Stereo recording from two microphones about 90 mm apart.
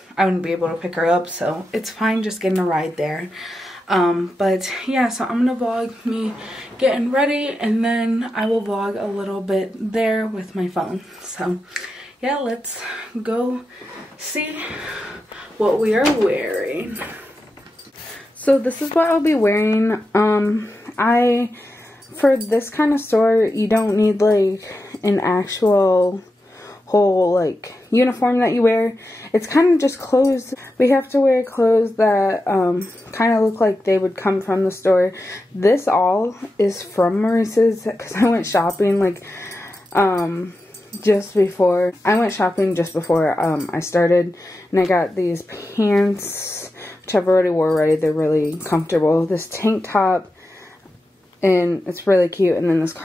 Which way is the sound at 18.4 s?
15° left (ahead or behind).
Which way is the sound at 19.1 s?
30° left (ahead or behind).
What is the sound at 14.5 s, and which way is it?
Speech, 20° right (ahead or behind).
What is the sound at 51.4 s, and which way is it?
Speech, 30° left (ahead or behind).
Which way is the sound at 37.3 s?
35° left (ahead or behind).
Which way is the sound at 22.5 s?
25° left (ahead or behind).